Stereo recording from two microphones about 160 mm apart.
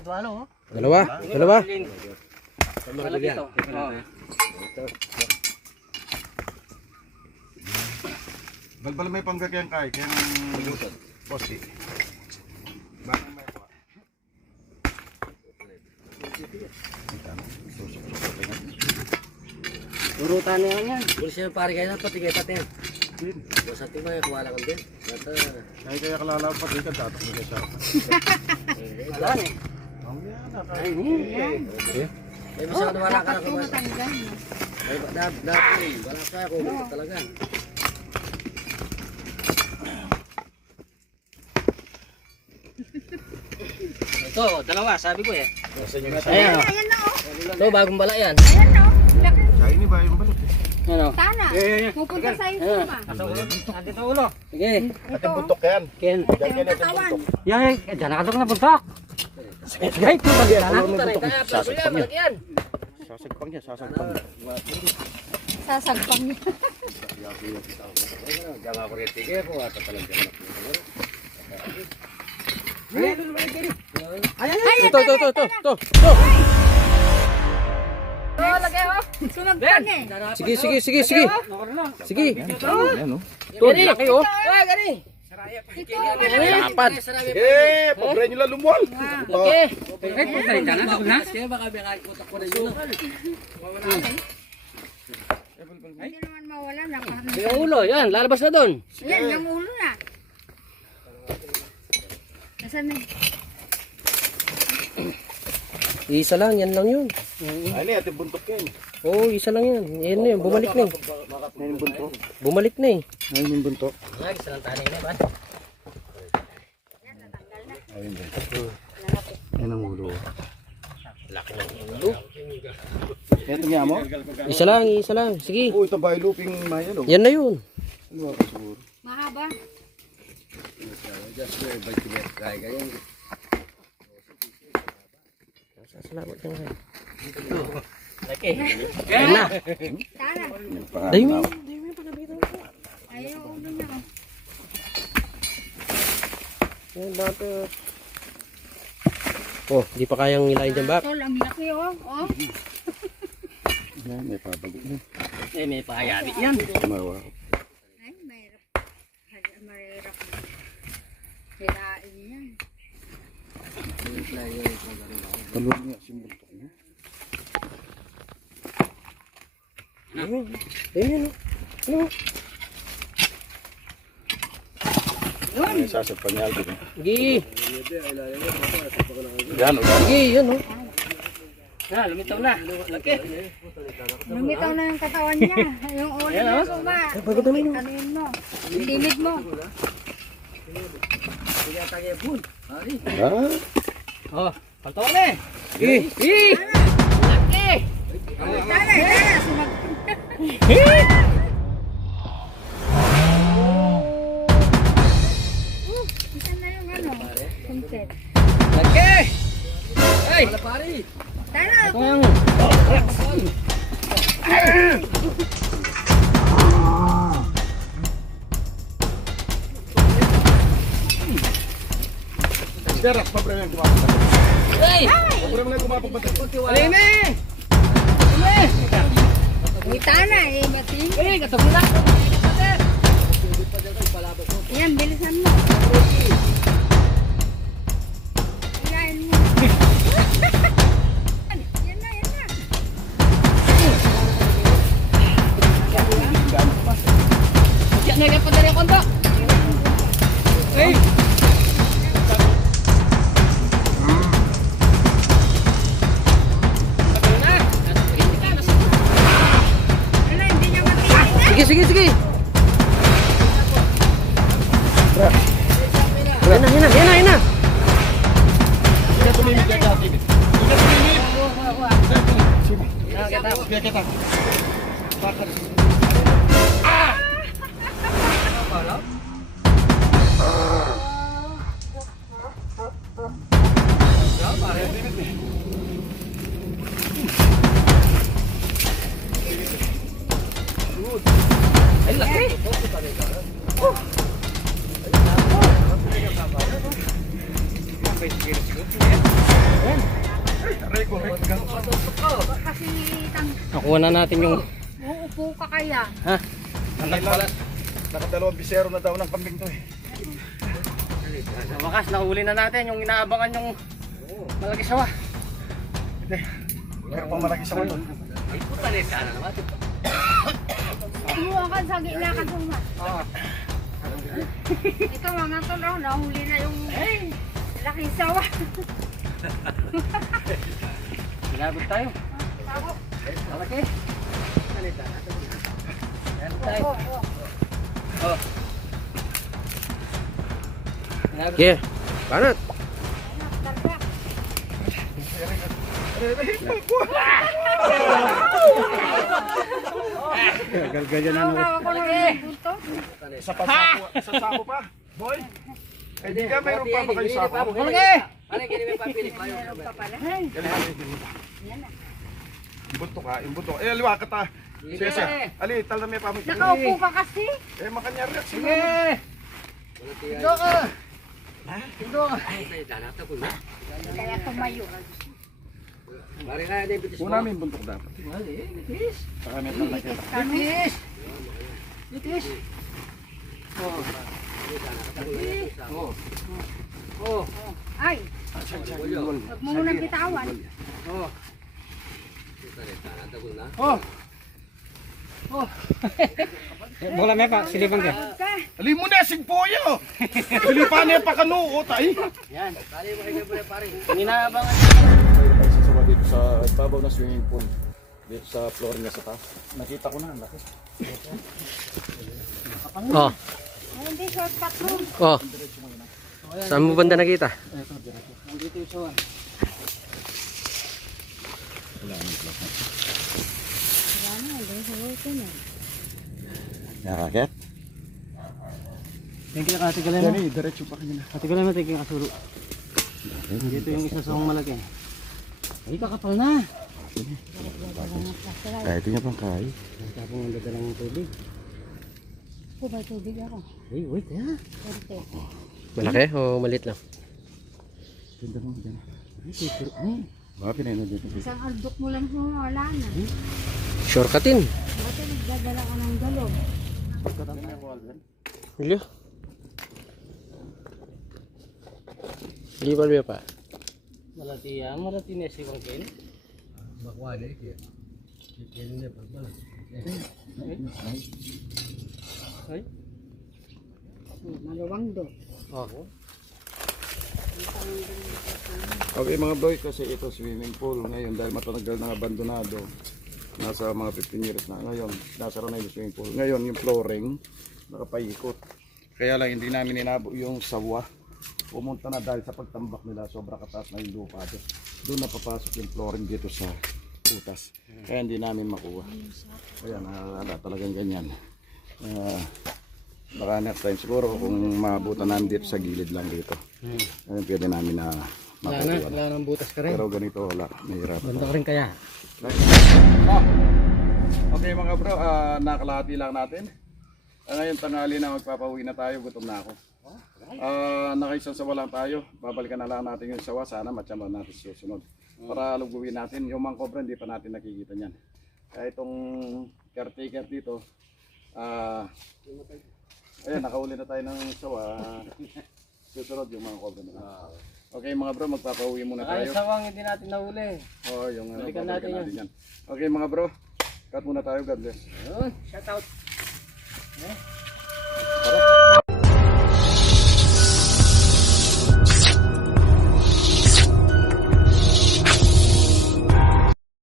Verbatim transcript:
Dalawa. Dalawa? Dalawa? Malaki ito. Balbal may panggakyan kay, kaya ng posti. Bakit may pa? Turutan niya yan. Bulis niya pari kayo na, patigay pati yan. Basta ito ba, kuwala kang din. Kaya kaya kalalaw pati ka, tatak mo siya. Wala eh. Ay, yan. Eh, masyado wala ka na kumain. Ay, dati, wala kaya kumain talaga. Ito, dalawa, sabi ko eh. Ayan o. Ito, bagong bala yan. Ayan o. Sa ini ba yung balot eh? Ayan o. Sana. Pupunta sa inyo ba? Dito ulo. Sige. Ating buntok yan. Ken. Diyan yan ating buntok. Yan, dyan nakatok na buntok. Sige, ito balik na. Sasagpang niya. Sasagpang niya, sasagpang niya. Sasagpang niya. Diyan ako rin tigil po. Ito palang dyan na. Ayan, ito, ito, ito, ito, ito, ito. Lagay ho. Sunog pa niya. Sige, sige, sige, sige. Sige. Ayan o. Ito, laki o. Ay, gani. Dapat. Sige, pabre nyo lang lumuwal. Sige. Eh, pagkarin ka na. Sige, baka bakaikutak ko na yun. Hindi naman mawala. Yung ulo, yan. Lalabas na doon. Yan, yung ulo na. Nasaan na? Isa lang, yan lang yun. Ay na, ating buntok yan. Oo, isa lang yan. Yan na yun, bumalik na eh. Yan yung buntok. Bumalik na eh. Yan yung buntok. Ay, isa lang tanay na ba? Ay, yung buntok. Yan ang ulo. Laki ng ulo. Ito niya mo? Isa lang, isa lang. Sige. Oo, ito ba yung looping mayan o? Yan na yun. Ano ba siguro? Mahaba. Just wait, bait ko kaya ganyan. Salamat lang kayo. Laki. Yan na. Dahil mo. Dahil mo yung pagkabitan ko. Ayaw ko na niya. Yan dati. Oh, di pa kayang nilayin dyan bak. Tol, ang laki oh. Oh. Yan, may pabago na. Eh, may pahayari yan. Tumawa. Ay, mayroon. Mayroon. Hirain yan. Talog niya si multok niya. Ano? Ayun o. Ano? Ano? Sasagpan niya algo. Sige. Yan o. Sige, yan o. Ha, lumitaw na. Laki. Lumitaw na yung katawan niya. Yung ulo niya suba. Ano yun mo? Silid mo. Sige, tagay bun. Hari. Ha? Oh, pantawan eh. Eh, eh. Laki. Tara, tara, sumag. Eh. Uh, isa na yung ano, sunset. Laki. Ay. Wala pari. Tara. Kung. Berak, pabre na kumapag. Hey! Pabre na kumapag. Alin na eh! Alin! Ngita na eh, mating. Eh, katabi na. Yan, bilisan mo. Yan mo. Yan na, yan na. Yan na, yan pa na rin konto. Hey! Sige, sige. Yan na, yan na, yan na, yan na. Hindi ka tumimik yan dati. Hindi ka tumimik. Sige. Sige kita. Bakit? Ah! Apa, Ay, laki! Oh! Nakuha na natin yung... Uupo ka kaya? Ha? Nakadalawang bisero na daw ng kambing to eh. Sa wakas, nahuli na natin yung inaabangan yung malaki sawa. Hindi. Meron pang malaki sawa to. Ay, puta na sana naman. Kumuha ka sa gila ka suma. Oo. Ikaw mga to raw, nahuli na yung malaki sawa. Sinabot tayo. Sabo. Malaki. Salita natin. Yan tayo. Oh. Here. Banat. Gagal-gagal na naman. Sa pasako, sa sako pa. Boy. Eh di ka mayroon pa ba kayo sako? Malaki. Malaki ni may papili pa yun. Imbuto ka, imbuto. Eh aliwa ka ta. Sige, sige. Ali, tal na may pamit. Nakaupo ka kasi. Eh makanyari at sige. Indo ka. Indo ka. Ay, danata ko na. Kaya tumayo. Mari kaya din bitis mo. Una may buntok dapat. Mali, bitis. Saka may tal na kita. Bitis. Bitis. Oh. Oh. Oh. Ay. Huwag mo munang bitawan. Oh. Oh. Oh. Bola may pa, silipan ka. Ali mo na sing poyo. Silipan niya pa kanuot ay. Yan, tali mo kay bola pare. Inaabangan tayo sa sawa dito sa ibabaw na swimming pool. Dito sa floor niya sa taas. Nakita ko na, ang laki. Oh. Hindi shortcut mo. Oh. Saan mo banda nakita? Ito, diretso. Nandito yung sawan. Wala na ito. Wala na, hindi sa ito na. Nakakit? Thank you, katigalan mo. Dali, diretso pa kanina. Katigalan mo, thank you, kasuro. Dito yung isa sa malaki. Ay, kakapal na. Kaya ito niya pang kaya. Tapos ang dadalang ng tubig. Po ba tubig ako? Ay, wait ha. Malaki o maliit lang? Ganda mo dyan. Ay, sipiro. Baka pinayano dito. Isang aldok mo lang po, wala na. Shortcutin. Bakit nagdadala ka ng galog? Shortcutin na ako, Alvin. Hilyo? Hindi ba liya pa? Malati yan, malati na si Wang Ken. Bakwa na iki. Ken niya pa ba? Ay? Malawang do. Oo. Okay mga boy, kasi ito swimming pool ngayon dahil matagal na abandonado. Nasa mga fifteen years na ngayon. Nasa rin na yung swimming pool. Ngayon yung flooring nakapaikot. Kaya lang hindi namin inabo yung sawa. Pumunta na dahil sa pagtambak nila sobra kataas na yung lupa. Doon na papasok yung flooring dito sa utas. Kaya hindi namin makuha. Kaya na talagang ganyan. Uh, baka next time siguro kung maabutan namin dito sa gilid lang dito. Ayun pwede namin na makuha. Wala na, wala nang butas ka rin. Pero ganito wala, mahirap. Ganda ka rin kaya. Oh. Okay mga bro, uh, nakalahati lang natin. Uh, ngayon tanghali na magpapauwi na tayo, gutom na ako. Uh, nakaisang sawa lang tayo, babalikan na lang natin yung sawa, sana matyaman natin susunod. Para luguin natin, yung mga cobra hindi pa natin nakikita niyan. Kaya itong caretaker dito, uh, ayun, nakauli na tayo ng sawa, susunod yung mga cobra na. Okay mga bro, magpapauwi muna tayo. Ay, sawang hindi natin nahuli. Oo, oh, yung ano, babalikan natin, natin yan. Okay mga bro, cut muna tayo, God bless. Shout out. Eh?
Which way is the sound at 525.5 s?
5° left (ahead or behind).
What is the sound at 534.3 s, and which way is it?
Speech, 15° left (ahead or behind).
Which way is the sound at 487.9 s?
10° right (ahead or behind).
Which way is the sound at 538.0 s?
5° left (ahead or behind).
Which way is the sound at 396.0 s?
20° left (ahead or behind).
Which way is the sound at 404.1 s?
15° left (ahead or behind).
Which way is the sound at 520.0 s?
25° left (ahead or behind).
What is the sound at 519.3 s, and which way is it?
Speech, 20° left (ahead or behind).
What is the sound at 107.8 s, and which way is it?
Speech, 35° right (ahead or behind).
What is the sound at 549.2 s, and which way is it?
Music, centre (ahead or behind).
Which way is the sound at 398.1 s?
25° left (ahead or behind).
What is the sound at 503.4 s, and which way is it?
Speech, 20° left (ahead or behind).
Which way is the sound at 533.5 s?
5° left (ahead or behind).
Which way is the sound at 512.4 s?
Centre (ahead or behind).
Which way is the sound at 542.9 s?
Centre (ahead or behind).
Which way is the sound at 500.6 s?
30° right (ahead or behind).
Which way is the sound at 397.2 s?
90° left.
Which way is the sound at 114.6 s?
65° left (ahead or behind).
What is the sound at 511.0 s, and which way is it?
Speech, 40° left (ahead or behind).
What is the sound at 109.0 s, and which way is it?
Speech, centre (ahead or behind).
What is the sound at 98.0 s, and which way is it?
Speech, 45° left (ahead or behind).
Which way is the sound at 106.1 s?
15° left (ahead or behind).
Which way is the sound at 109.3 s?
10° left (ahead or behind).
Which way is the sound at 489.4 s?
90° left.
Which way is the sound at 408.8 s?
5° left (ahead or behind).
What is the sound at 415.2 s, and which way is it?
Speech, 20° left (ahead or behind).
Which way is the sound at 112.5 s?
5° left (ahead or behind).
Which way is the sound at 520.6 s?
5° left (ahead or behind).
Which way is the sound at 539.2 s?
15° left (ahead or behind).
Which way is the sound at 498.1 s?
50° left (ahead or behind).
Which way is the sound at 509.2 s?
85° left.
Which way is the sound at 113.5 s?
30° right (ahead or behind).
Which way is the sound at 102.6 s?
50° left (ahead or behind).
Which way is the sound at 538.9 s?
Centre (ahead or behind).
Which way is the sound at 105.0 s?
65° left (ahead or behind).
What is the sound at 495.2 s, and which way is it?
Speech, 20° left (ahead or behind).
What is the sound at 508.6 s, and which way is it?
Speech, 70° left (ahead or behind).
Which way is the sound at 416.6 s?
5° left (ahead or behind).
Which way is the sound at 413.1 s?
10° left (ahead or behind).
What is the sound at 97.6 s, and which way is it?
Speech, 25° left (ahead or behind).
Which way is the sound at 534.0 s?
5° left (ahead or behind).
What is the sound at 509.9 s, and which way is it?
Speech, 20° left (ahead or behind).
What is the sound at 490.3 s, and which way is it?
Speech, 30° left (ahead or behind).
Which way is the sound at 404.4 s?
Centre (ahead or behind).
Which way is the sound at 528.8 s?
5° left (ahead or behind).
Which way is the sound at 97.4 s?
15° left (ahead or behind).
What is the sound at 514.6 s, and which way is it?
Speech, 5° left (ahead or behind).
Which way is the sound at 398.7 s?
10° left (ahead or behind).